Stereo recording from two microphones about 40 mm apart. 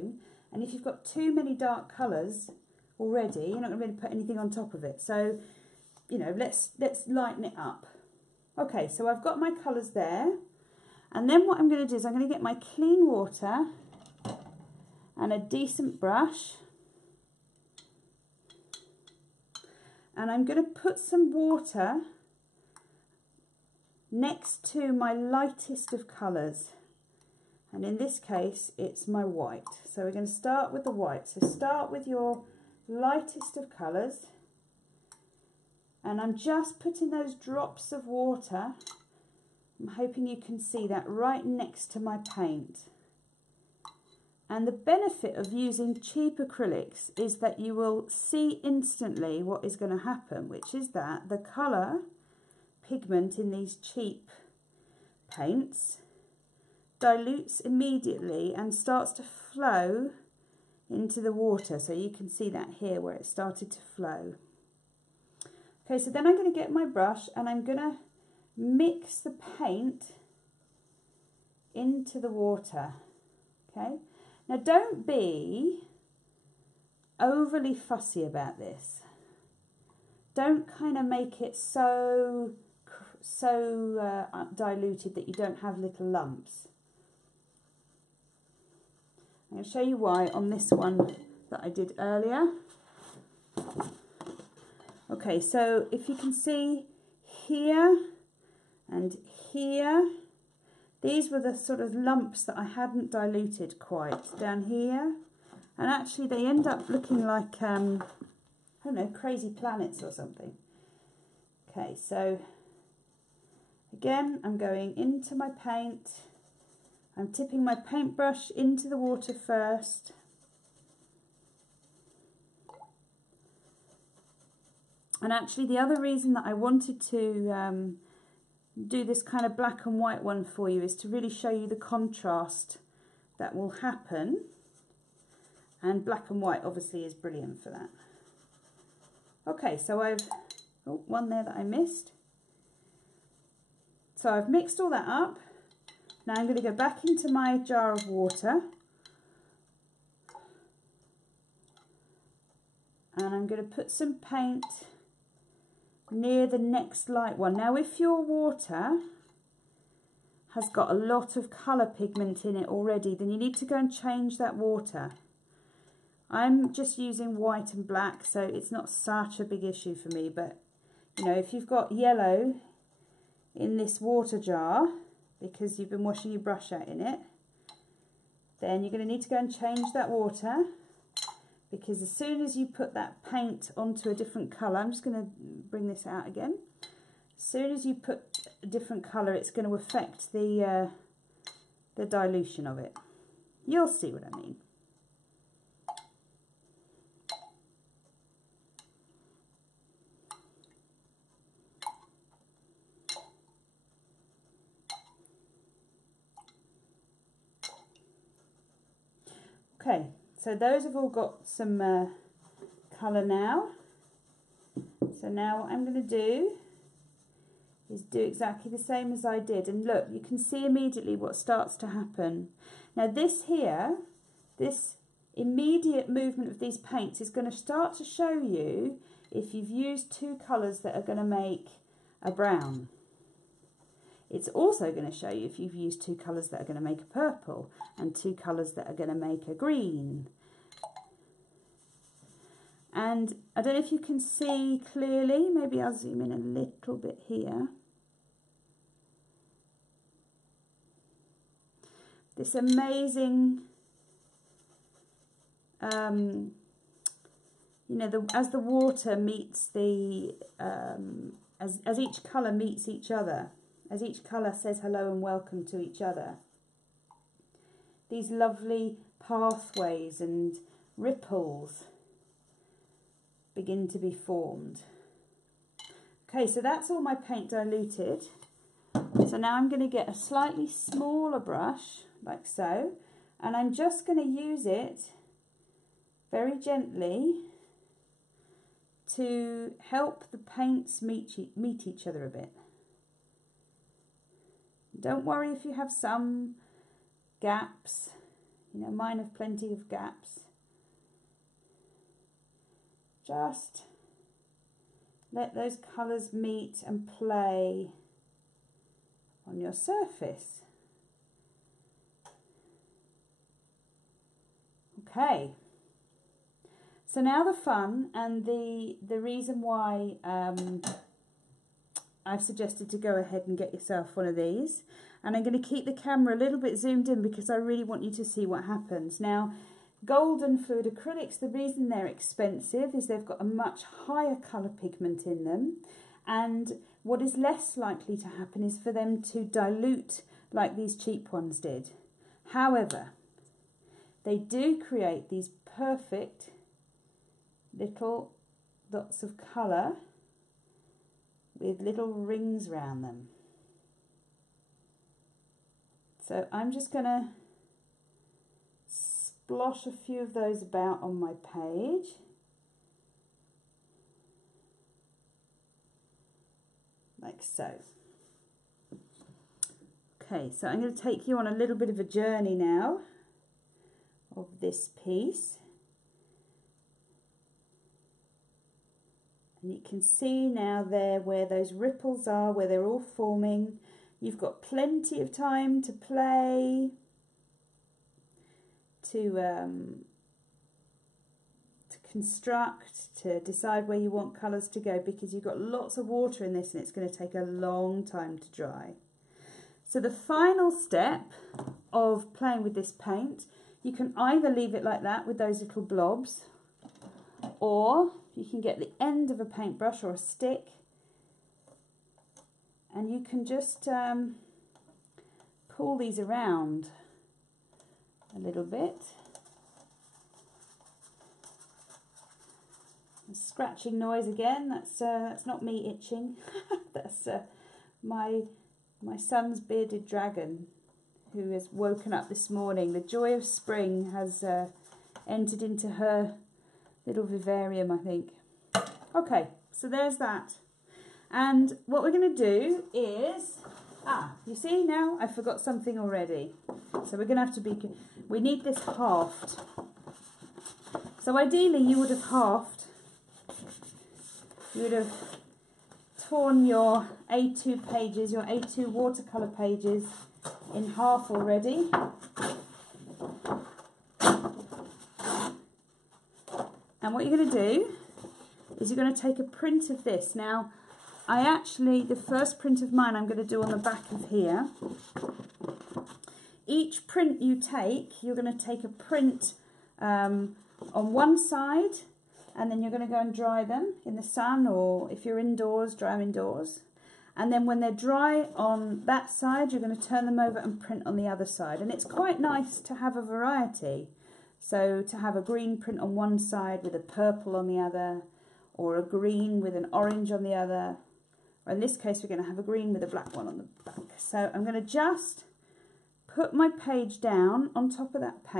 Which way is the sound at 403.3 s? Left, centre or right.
Left.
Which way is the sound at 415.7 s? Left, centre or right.
Left.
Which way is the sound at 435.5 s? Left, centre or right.
Left.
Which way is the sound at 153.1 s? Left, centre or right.
Left.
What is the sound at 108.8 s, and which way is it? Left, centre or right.
A woman's voice, left.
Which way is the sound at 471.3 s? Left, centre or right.
Centre.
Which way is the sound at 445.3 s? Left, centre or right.
Centre.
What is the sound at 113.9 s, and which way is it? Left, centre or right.
A woman's voice, left.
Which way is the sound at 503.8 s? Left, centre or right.
Centre.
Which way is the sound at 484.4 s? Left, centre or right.
Left.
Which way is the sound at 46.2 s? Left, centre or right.
Left.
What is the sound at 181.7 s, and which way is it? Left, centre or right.
Speech, left.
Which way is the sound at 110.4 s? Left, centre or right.
Left.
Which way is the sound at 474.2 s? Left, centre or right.
Left.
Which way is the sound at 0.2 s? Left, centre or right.
Left.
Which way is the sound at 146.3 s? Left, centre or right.
Centre.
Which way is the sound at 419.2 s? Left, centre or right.
Centre.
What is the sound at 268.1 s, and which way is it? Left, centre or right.
Speech, left.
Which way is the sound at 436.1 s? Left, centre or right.
Left.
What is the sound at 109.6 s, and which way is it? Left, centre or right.
A woman's voice, centre.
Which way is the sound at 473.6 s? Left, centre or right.
Centre.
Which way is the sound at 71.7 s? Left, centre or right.
Left.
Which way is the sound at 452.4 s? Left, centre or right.
Left.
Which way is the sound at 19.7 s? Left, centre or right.
Left.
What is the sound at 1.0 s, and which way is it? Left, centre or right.
A woman's voice, left.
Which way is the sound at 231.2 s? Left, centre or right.
Left.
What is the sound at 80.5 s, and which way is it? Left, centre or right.
A woman's voice, left.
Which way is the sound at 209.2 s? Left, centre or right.
Left.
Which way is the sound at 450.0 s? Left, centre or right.
Centre.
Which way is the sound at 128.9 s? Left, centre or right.
Left.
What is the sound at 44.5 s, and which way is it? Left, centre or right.
Speech, left.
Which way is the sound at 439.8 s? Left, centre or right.
Left.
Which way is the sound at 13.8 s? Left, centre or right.
Centre.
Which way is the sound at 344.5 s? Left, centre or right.
Left.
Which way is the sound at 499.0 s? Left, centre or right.
Left.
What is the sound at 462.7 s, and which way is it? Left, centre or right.
Vehicle, left.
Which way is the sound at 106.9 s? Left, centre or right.
Centre.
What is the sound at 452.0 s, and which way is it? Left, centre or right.
Speech, centre.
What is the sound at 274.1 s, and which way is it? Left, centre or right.
Speech, left.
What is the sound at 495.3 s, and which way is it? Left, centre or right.
A woman's voice, left.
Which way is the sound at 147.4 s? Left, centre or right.
Left.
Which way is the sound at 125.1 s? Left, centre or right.
Left.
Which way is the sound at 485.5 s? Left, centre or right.
Left.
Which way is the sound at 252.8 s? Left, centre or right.
Left.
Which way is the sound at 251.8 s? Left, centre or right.
Left.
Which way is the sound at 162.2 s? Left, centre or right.
Left.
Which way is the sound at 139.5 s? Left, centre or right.
Left.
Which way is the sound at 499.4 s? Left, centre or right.
Left.